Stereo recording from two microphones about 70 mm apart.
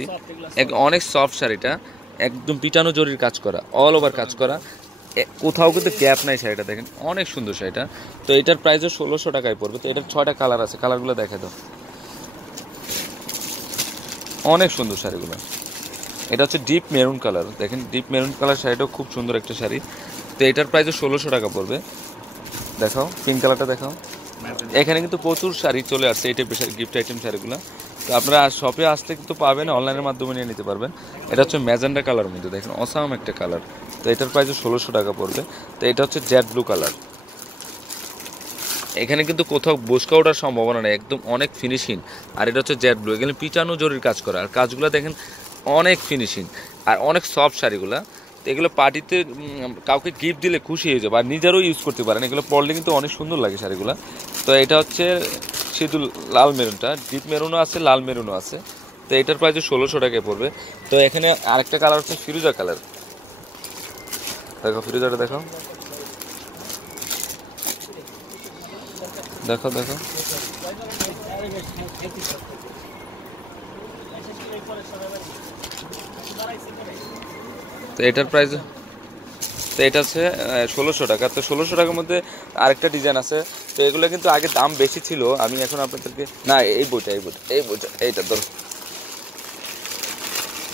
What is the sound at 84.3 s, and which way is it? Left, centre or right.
Speech, right.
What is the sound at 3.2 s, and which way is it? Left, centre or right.
Speech, right.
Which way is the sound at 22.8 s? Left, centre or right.
Right.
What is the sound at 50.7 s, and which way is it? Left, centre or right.
Speech, centre.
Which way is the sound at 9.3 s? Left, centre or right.
Right.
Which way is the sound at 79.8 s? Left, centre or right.
Centre.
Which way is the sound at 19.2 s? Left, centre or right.
Centre.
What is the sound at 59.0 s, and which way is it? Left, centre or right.
Speech, right.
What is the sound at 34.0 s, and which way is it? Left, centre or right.
Speech, right.